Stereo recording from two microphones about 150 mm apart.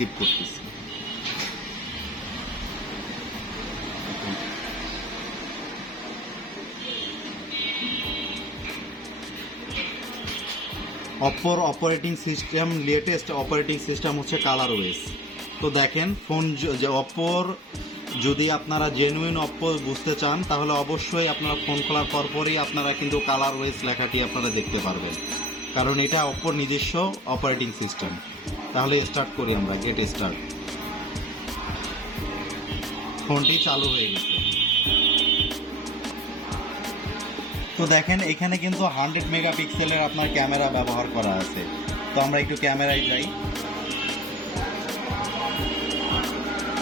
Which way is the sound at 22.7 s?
45° left (ahead or behind).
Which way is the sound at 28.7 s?
40° left (ahead or behind).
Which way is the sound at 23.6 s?
45° left (ahead or behind).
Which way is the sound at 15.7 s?
40° left (ahead or behind).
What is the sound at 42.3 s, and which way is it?
Speech, 55° left (ahead or behind).